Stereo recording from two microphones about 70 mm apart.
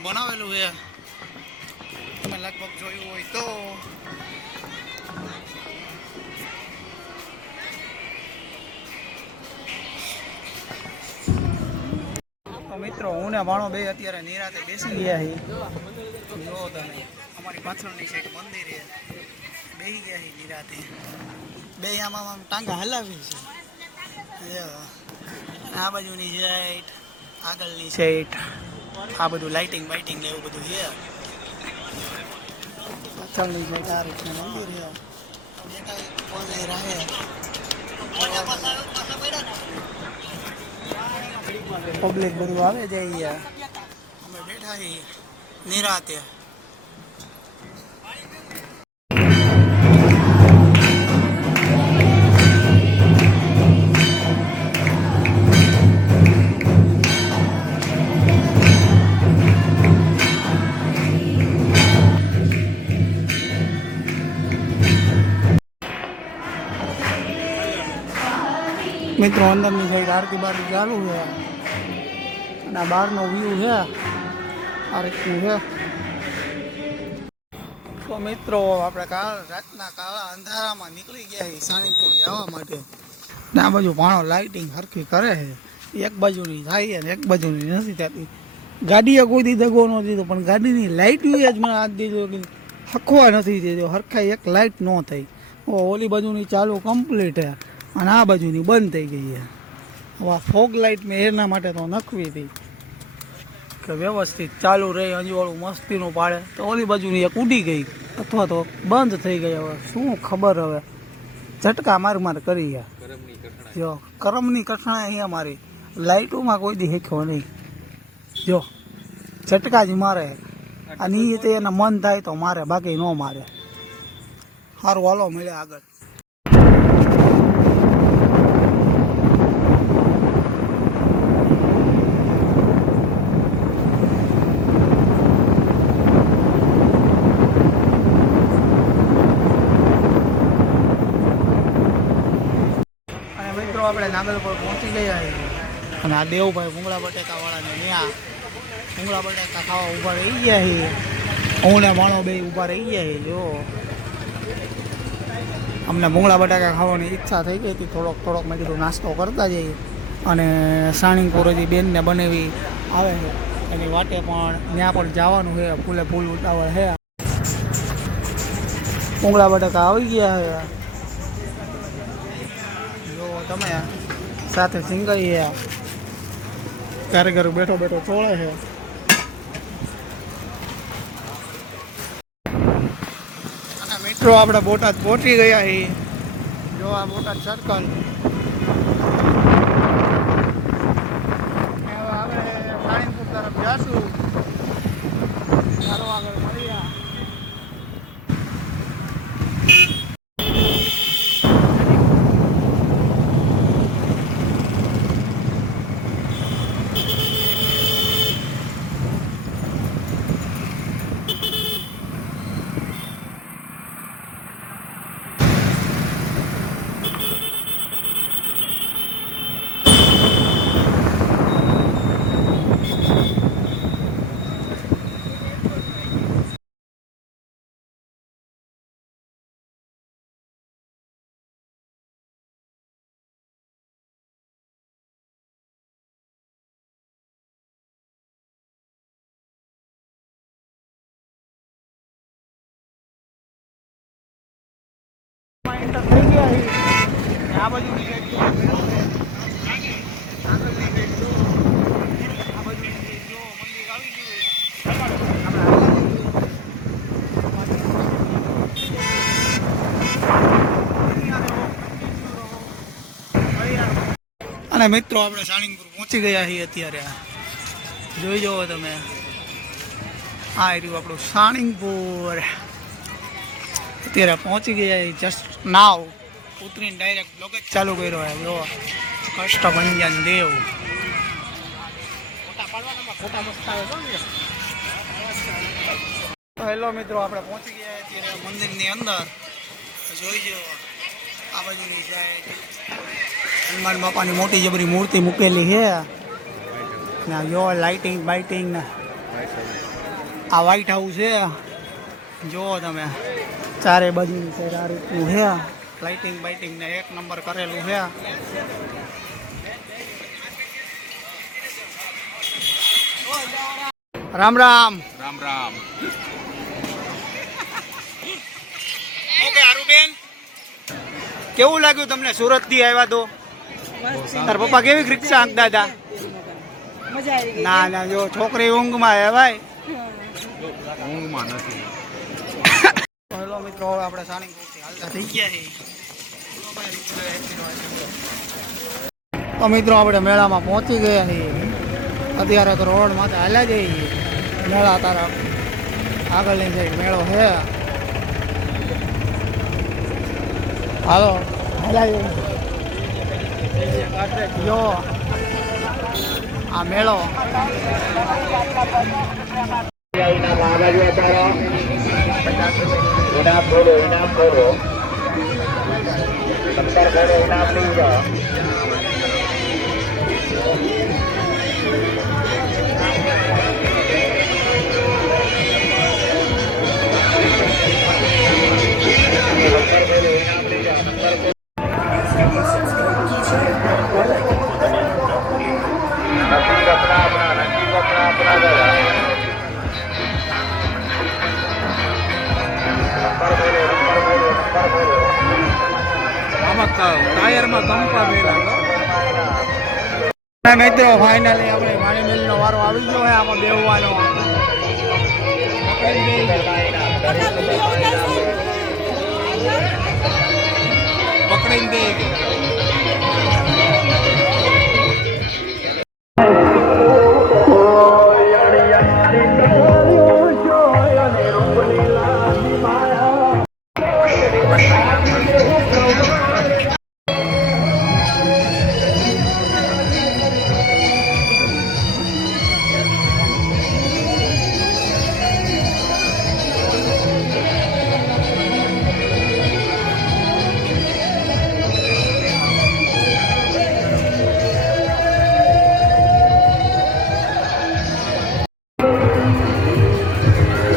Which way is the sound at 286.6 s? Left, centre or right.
Centre.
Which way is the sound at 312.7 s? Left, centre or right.
Centre.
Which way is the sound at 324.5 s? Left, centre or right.
Centre.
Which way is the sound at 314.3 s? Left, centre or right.
Centre.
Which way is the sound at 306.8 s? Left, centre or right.
Centre.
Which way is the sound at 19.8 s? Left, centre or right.
Right.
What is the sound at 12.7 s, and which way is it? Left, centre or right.
Speech, right.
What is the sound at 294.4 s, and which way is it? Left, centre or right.
Speech, right.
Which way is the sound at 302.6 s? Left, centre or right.
Centre.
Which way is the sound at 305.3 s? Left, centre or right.
Right.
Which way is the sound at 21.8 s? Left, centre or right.
Right.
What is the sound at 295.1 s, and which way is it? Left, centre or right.
A man's voice, right.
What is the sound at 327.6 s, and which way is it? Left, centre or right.
Speech, centre.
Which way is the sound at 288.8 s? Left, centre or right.
Centre.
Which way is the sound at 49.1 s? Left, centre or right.
Centre.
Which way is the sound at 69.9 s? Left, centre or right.
Right.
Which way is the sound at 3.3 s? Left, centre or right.
Centre.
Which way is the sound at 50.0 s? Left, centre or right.
Centre.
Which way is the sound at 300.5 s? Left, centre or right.
Right.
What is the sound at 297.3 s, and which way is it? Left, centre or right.
Speech, right.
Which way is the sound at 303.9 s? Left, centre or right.
Centre.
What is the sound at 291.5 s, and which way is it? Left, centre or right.
A man's voice, right.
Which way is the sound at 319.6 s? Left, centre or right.
Centre.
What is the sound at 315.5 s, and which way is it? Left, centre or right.
Speech, centre.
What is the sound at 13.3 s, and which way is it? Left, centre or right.
Speech, right.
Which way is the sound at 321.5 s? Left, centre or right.
Right.